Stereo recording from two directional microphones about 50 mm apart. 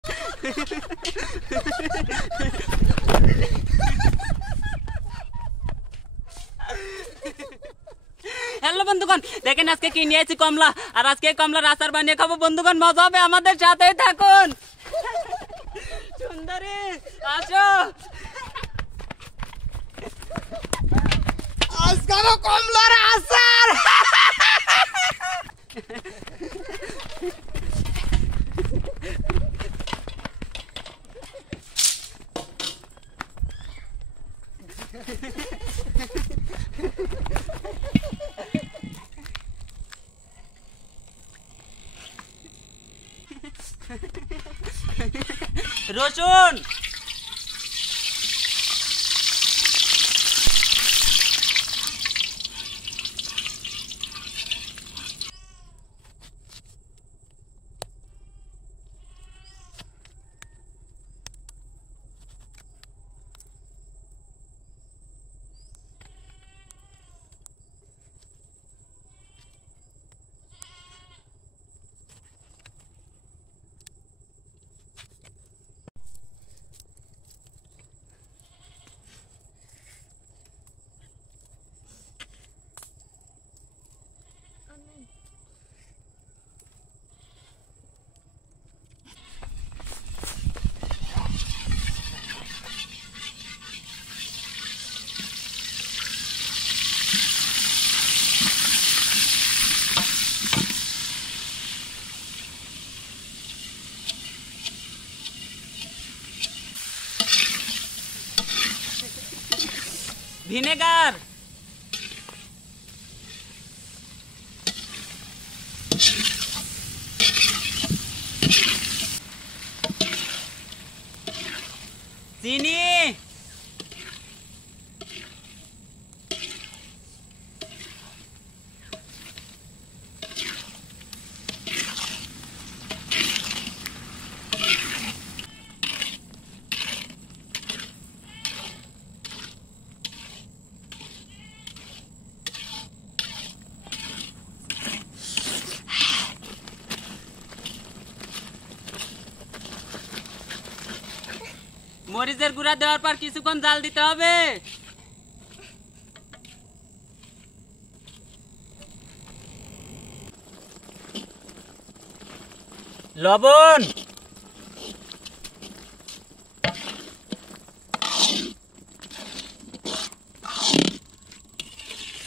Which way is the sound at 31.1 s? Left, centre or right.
Centre.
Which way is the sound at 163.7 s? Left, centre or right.
Left.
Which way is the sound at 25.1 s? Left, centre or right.
Left.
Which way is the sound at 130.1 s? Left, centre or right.
Centre.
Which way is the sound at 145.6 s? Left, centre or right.
Centre.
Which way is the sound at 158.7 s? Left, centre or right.
Left.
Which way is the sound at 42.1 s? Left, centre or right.
Left.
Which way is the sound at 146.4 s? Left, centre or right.
Left.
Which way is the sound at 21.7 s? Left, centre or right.
Centre.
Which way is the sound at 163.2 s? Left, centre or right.
Right.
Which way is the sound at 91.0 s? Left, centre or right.
Centre.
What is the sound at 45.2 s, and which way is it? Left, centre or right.
Music, left.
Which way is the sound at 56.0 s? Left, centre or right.
Centre.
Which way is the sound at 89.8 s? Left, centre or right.
Left.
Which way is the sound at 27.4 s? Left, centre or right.
Left.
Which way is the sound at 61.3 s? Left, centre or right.
Centre.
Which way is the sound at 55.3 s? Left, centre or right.
Centre.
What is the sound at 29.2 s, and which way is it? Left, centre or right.
Run, left.